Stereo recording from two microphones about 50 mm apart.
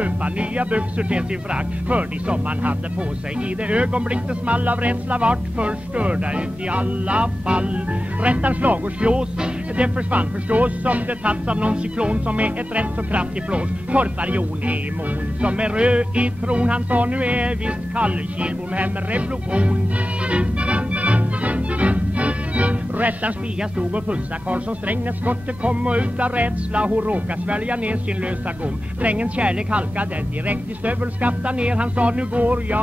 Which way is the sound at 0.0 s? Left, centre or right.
Right.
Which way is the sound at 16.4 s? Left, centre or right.
Right.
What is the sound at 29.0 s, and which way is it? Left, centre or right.
Speech, right.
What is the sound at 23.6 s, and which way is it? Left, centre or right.
Speech, right.